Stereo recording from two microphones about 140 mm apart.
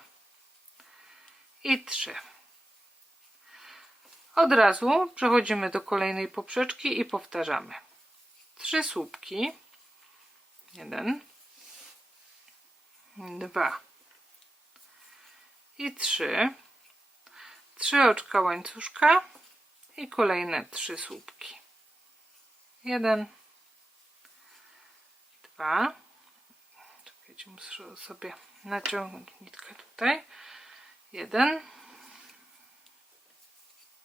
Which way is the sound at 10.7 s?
Centre (ahead or behind).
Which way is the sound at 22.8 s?
5° right (ahead or behind).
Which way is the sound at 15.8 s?
5° right (ahead or behind).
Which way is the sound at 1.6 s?
5° right (ahead or behind).